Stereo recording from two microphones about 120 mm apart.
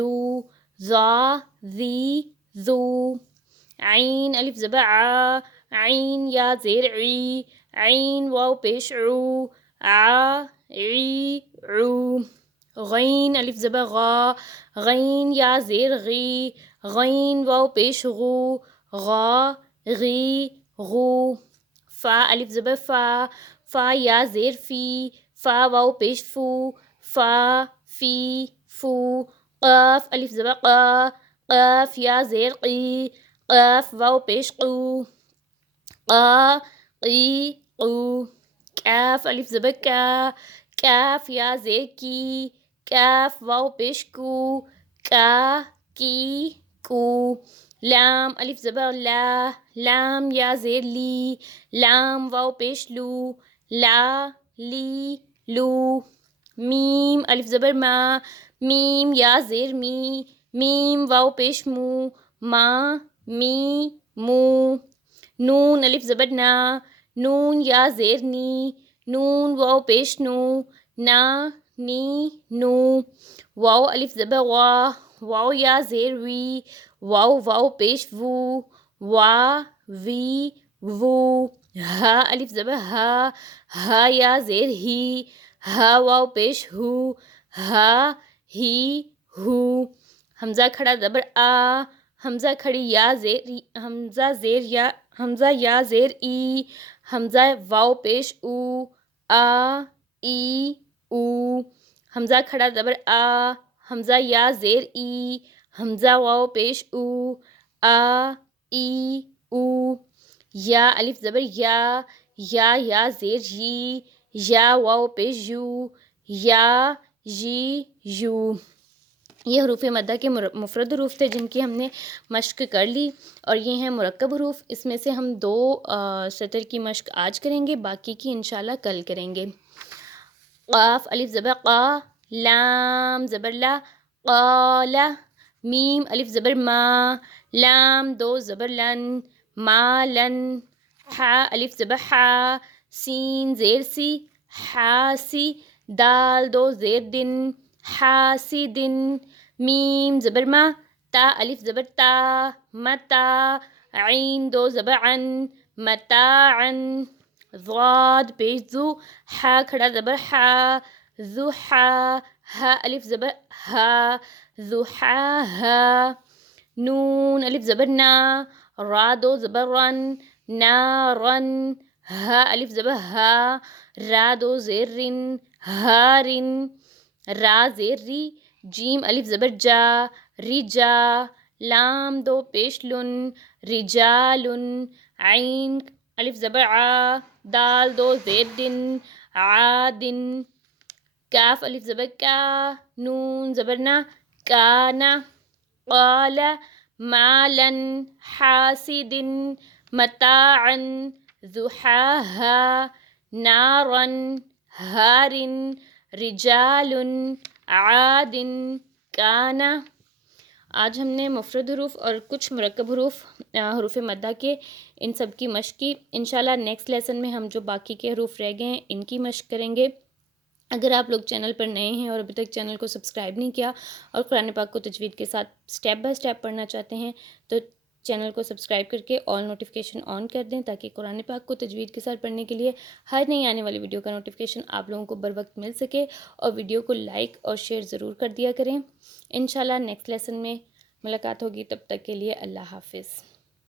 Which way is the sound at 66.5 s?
30° right (ahead or behind).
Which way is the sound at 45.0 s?
30° right (ahead or behind).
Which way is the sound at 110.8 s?
25° right (ahead or behind).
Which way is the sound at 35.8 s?
30° right (ahead or behind).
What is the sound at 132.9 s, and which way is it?
Speech, 25° right (ahead or behind).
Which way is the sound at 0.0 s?
25° right (ahead or behind).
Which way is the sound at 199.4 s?
30° right (ahead or behind).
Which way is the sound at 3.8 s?
30° right (ahead or behind).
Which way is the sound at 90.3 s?
30° right (ahead or behind).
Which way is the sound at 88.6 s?
30° right (ahead or behind).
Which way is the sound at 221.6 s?
35° right (ahead or behind).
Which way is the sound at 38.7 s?
30° right (ahead or behind).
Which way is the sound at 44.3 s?
25° right (ahead or behind).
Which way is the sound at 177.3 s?
30° right (ahead or behind).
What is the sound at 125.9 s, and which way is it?
Speech, 30° right (ahead or behind).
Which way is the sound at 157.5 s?
30° right (ahead or behind).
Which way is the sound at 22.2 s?
30° right (ahead or behind).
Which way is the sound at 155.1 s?
25° right (ahead or behind).